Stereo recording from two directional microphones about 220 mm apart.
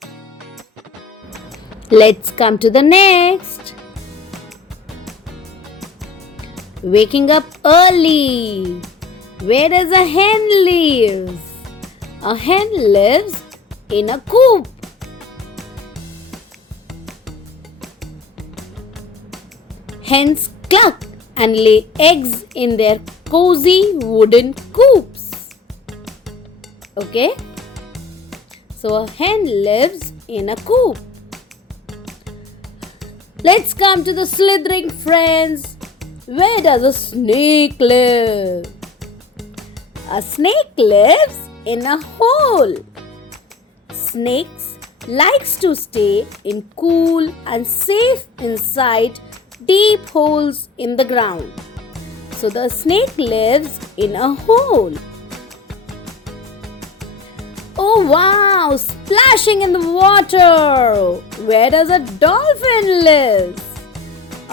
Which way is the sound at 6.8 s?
25° left (ahead or behind).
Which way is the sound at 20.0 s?
25° left (ahead or behind).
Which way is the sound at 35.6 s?
Centre (ahead or behind).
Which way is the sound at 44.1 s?
25° left (ahead or behind).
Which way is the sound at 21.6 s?
25° left (ahead or behind).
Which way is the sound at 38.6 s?
Centre (ahead or behind).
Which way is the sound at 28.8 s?
25° left (ahead or behind).